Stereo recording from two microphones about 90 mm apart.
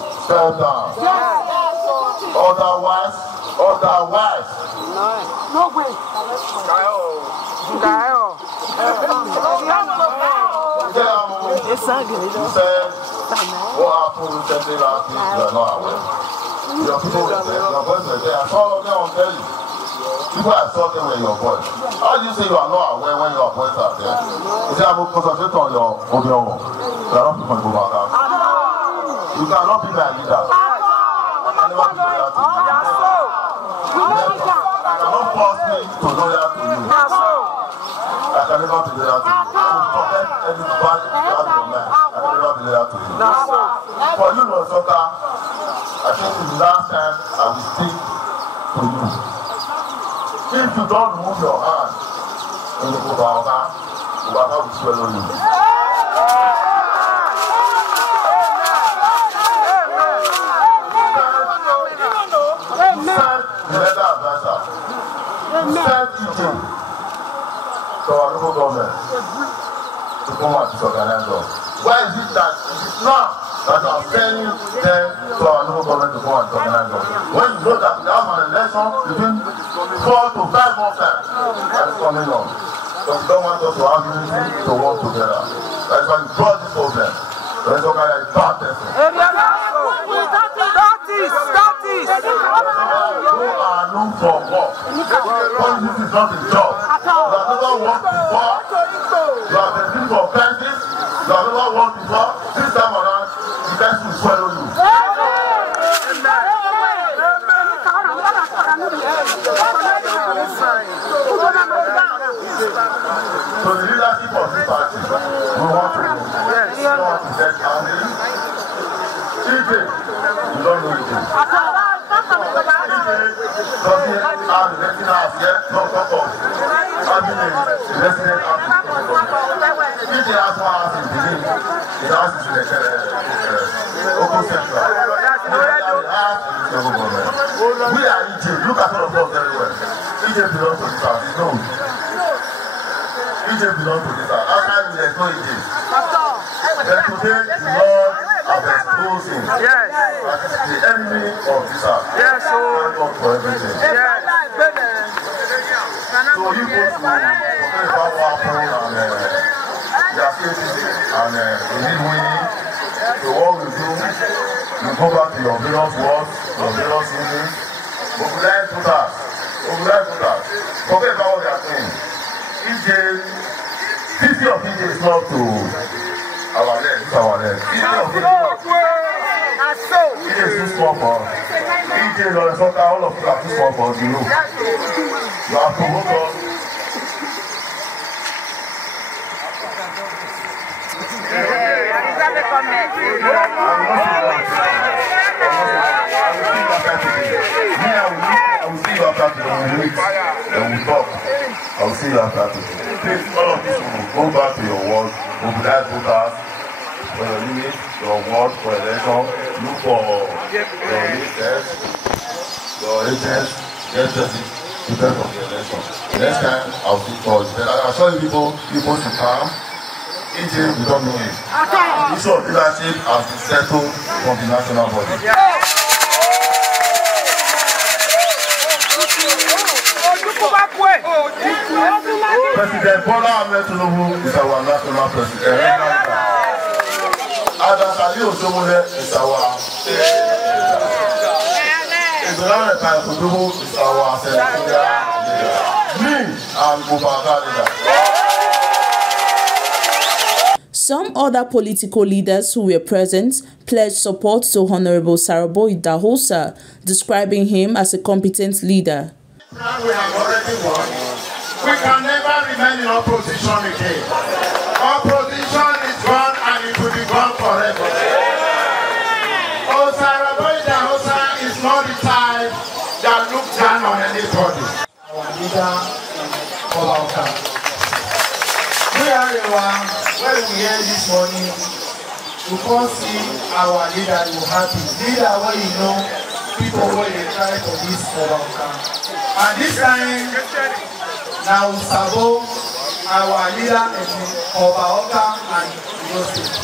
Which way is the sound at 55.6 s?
40° right (ahead or behind).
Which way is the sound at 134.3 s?
30° right (ahead or behind).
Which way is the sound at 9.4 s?
45° right (ahead or behind).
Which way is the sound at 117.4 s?
40° right (ahead or behind).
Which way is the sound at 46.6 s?
40° right (ahead or behind).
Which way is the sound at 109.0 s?
25° right (ahead or behind).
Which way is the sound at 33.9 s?
50° right (ahead or behind).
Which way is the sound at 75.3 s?
25° right (ahead or behind).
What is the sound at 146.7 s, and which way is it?
Speech, 35° right (ahead or behind).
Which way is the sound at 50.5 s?
40° right (ahead or behind).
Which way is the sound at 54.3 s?
25° right (ahead or behind).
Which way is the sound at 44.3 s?
35° right (ahead or behind).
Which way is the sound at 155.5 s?
30° right (ahead or behind).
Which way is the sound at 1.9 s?
25° right (ahead or behind).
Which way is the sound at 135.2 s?
30° right (ahead or behind).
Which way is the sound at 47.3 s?
30° right (ahead or behind).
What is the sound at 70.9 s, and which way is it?
Speech, 40° right (ahead or behind).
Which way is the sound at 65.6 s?
45° right (ahead or behind).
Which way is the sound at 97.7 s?
40° right (ahead or behind).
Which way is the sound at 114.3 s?
30° right (ahead or behind).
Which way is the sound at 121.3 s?
30° right (ahead or behind).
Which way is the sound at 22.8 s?
40° right (ahead or behind).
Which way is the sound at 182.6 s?
20° right (ahead or behind).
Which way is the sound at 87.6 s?
35° right (ahead or behind).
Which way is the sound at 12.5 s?
45° right (ahead or behind).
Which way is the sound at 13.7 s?
30° right (ahead or behind).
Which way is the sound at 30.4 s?
45° right (ahead or behind).